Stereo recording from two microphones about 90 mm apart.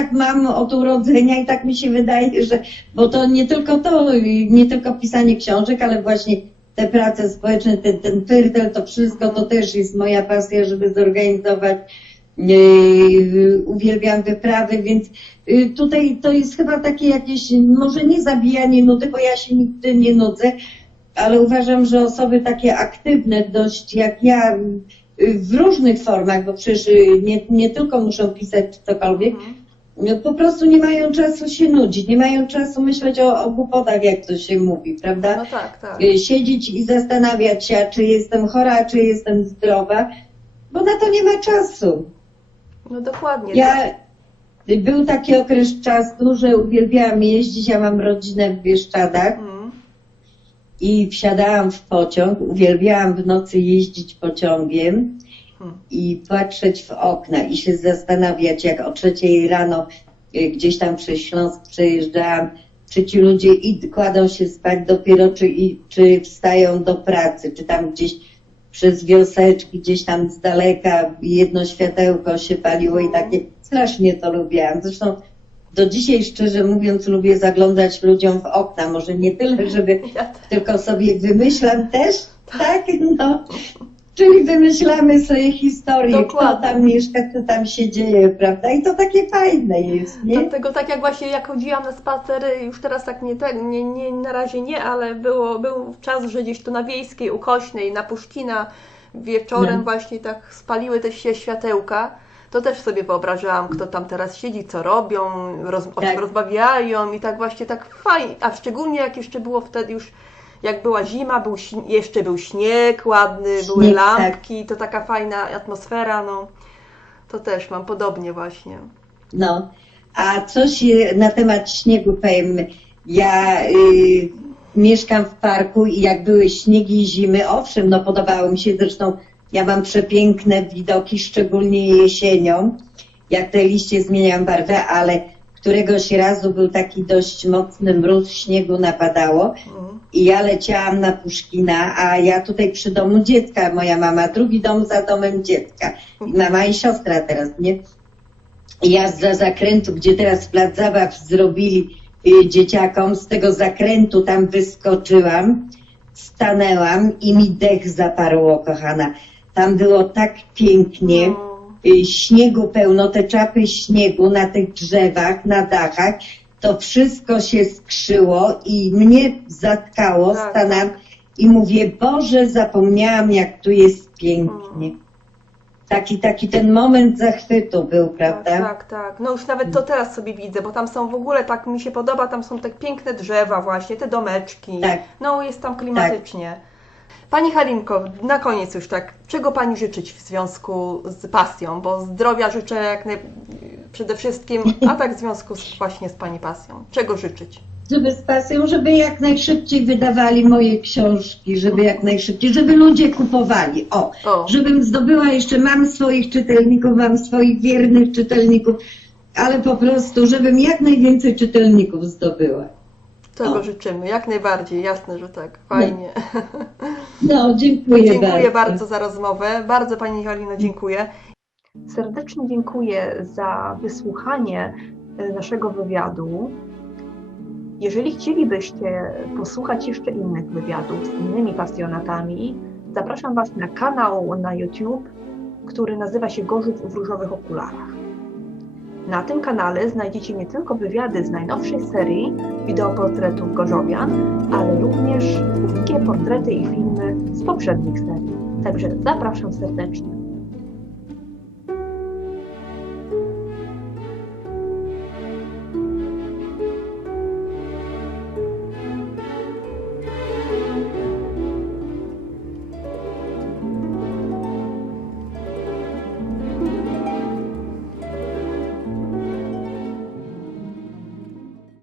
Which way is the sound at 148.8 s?
Centre (ahead or behind).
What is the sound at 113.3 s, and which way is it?
Speech, centre (ahead or behind).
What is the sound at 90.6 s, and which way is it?
A woman's voice, centre (ahead or behind).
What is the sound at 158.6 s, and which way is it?
Speech, centre (ahead or behind).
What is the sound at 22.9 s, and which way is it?
A woman's voice, centre (ahead or behind).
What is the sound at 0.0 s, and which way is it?
A woman's voice, centre (ahead or behind).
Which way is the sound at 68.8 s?
Centre (ahead or behind).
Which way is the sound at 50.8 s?
Centre (ahead or behind).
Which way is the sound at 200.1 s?
Centre (ahead or behind).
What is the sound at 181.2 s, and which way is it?
A woman's voice, centre (ahead or behind).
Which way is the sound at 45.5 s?
Centre (ahead or behind).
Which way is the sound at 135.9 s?
Centre (ahead or behind).